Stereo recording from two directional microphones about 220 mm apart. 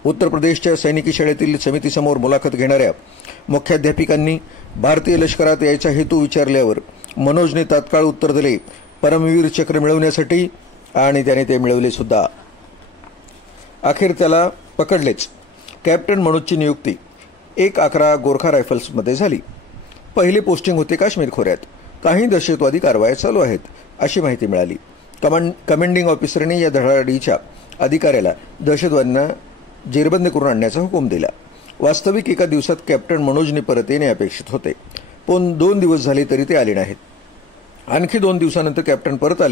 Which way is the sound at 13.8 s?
30° left (ahead or behind).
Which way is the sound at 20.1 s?
35° left (ahead or behind).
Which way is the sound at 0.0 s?
35° left (ahead or behind).